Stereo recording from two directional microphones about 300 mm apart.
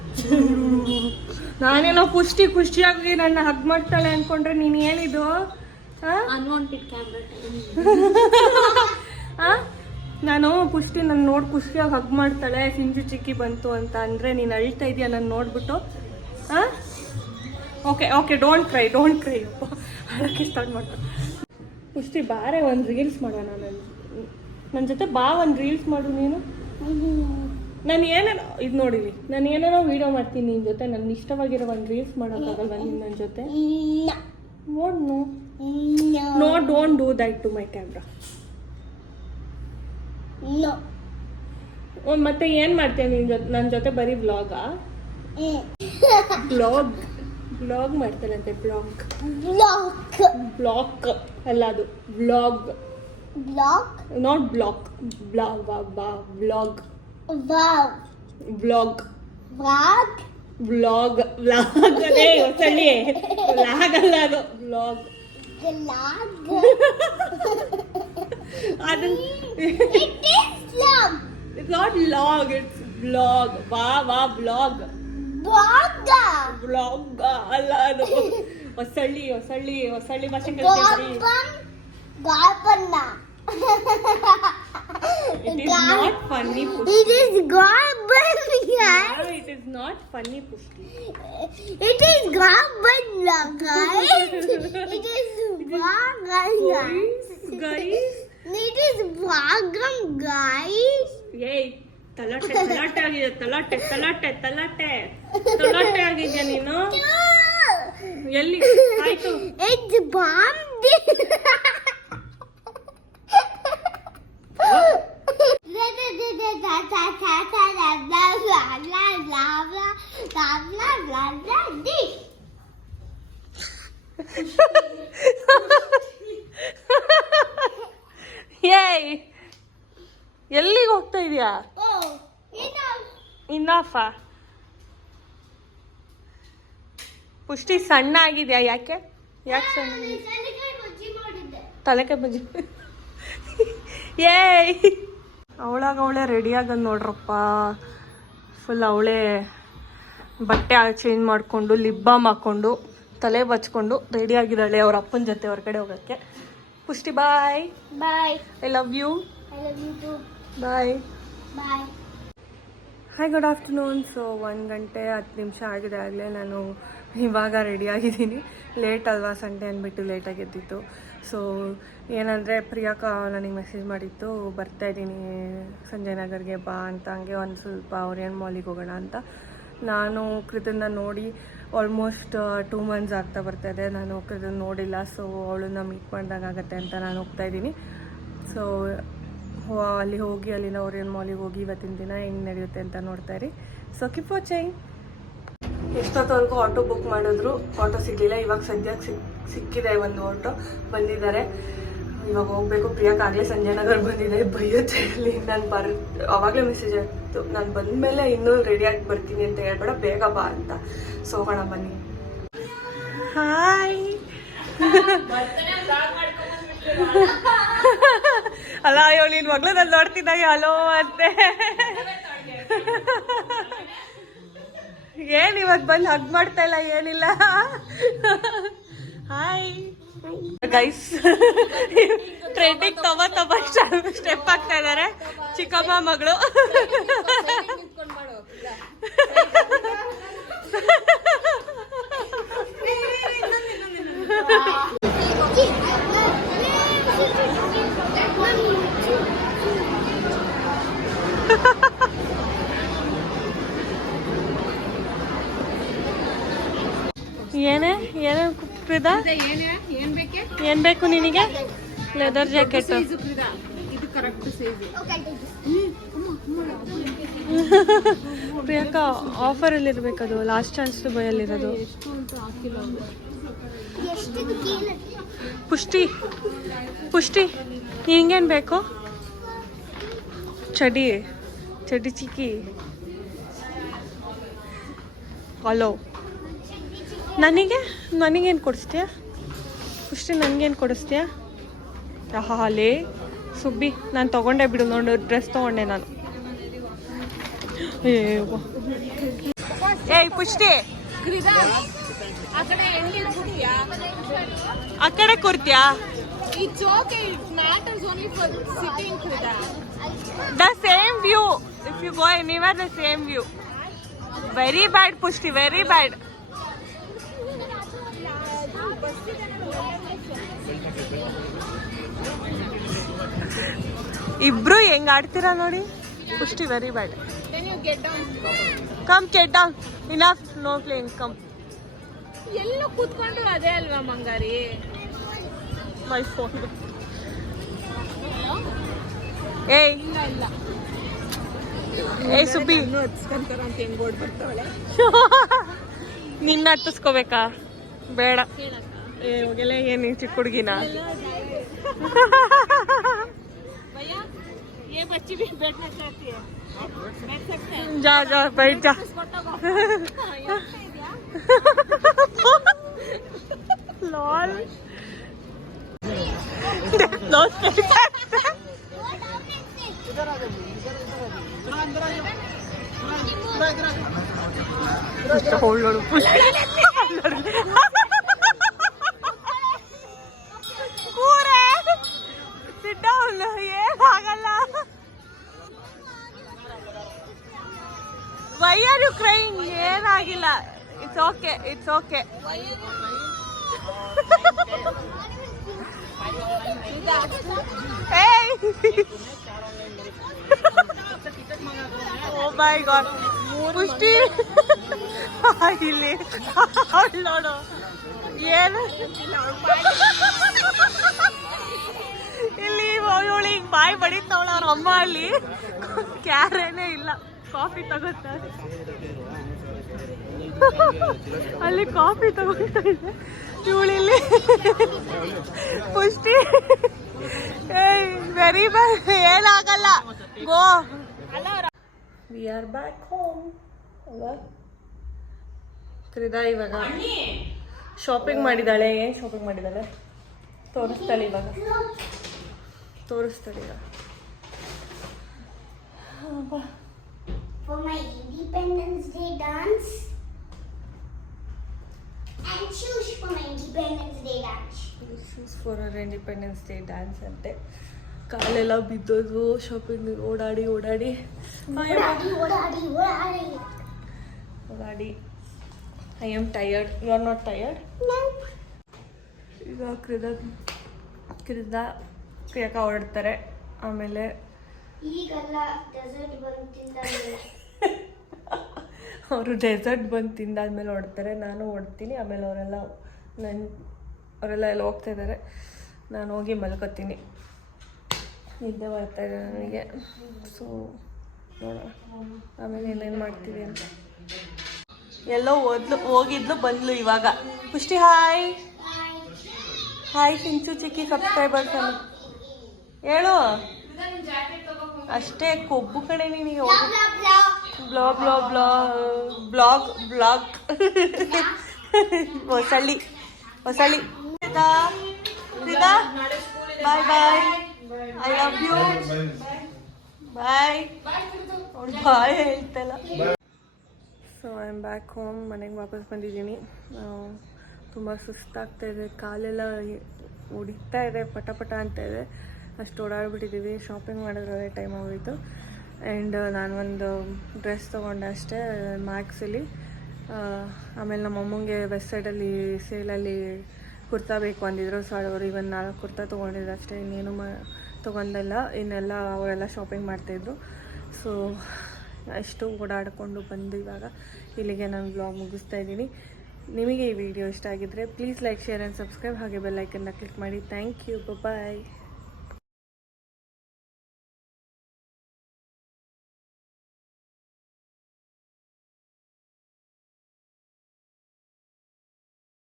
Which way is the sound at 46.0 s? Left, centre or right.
Centre.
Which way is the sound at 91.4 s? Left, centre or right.
Centre.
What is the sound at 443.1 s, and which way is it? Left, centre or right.
A woman's voice, centre.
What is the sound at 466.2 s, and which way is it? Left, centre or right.
A woman's voice, centre.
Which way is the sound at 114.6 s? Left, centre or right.
Centre.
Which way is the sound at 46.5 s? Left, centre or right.
Centre.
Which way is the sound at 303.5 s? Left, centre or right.
Right.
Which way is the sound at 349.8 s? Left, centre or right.
Centre.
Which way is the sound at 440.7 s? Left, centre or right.
Centre.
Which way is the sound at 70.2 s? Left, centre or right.
Centre.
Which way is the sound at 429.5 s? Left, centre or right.
Centre.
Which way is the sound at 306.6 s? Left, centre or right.
Right.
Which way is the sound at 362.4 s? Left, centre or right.
Centre.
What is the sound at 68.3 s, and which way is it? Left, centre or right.
A woman's voice, centre.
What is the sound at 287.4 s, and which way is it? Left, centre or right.
A woman's voice, centre.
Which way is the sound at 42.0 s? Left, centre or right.
Centre.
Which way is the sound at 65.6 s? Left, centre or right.
Centre.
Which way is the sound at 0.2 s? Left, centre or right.
Centre.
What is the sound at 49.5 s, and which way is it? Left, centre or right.
A woman's voice, centre.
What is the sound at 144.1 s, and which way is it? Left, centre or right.
A woman's voice, centre.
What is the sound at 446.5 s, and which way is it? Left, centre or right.
A woman's voice, centre.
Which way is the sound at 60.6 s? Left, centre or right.
Centre.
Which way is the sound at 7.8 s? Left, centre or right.
Centre.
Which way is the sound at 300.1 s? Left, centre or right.
Centre.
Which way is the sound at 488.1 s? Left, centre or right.
Centre.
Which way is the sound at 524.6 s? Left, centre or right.
Centre.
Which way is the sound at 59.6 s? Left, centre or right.
Centre.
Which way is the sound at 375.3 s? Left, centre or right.
Centre.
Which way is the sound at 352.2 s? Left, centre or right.
Centre.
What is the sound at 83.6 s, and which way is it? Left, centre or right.
Laughter, centre.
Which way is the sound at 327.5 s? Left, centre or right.
Right.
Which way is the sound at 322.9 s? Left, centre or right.
Centre.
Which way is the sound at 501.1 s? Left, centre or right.
Centre.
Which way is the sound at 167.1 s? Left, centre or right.
Centre.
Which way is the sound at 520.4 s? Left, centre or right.
Centre.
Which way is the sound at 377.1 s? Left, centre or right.
Centre.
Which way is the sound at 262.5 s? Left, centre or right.
Centre.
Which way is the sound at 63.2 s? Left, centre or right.
Centre.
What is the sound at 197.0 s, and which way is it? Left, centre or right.
A woman's voice, centre.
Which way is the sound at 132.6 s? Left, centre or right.
Centre.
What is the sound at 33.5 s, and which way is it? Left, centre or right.
Female singing, centre.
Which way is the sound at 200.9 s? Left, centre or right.
Centre.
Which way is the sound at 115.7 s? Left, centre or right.
Centre.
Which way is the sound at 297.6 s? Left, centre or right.
Centre.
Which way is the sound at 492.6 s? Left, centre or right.
Centre.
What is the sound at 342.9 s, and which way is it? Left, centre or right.
Speech, right.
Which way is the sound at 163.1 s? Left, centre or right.
Centre.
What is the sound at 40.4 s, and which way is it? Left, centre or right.
A child's voice, centre.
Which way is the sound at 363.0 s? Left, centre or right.
Right.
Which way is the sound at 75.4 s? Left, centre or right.
Centre.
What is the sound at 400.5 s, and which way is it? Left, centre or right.
Hubbub, centre.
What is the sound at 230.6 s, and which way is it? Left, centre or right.
Speech, centre.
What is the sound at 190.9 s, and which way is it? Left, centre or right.
A woman's voice, centre.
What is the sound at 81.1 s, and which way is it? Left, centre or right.
A child's voice, centre.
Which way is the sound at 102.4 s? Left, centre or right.
Centre.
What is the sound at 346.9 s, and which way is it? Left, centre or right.
A woman's voice, centre.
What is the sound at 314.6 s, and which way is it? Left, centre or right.
Speech, centre.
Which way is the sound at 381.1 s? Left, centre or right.
Centre.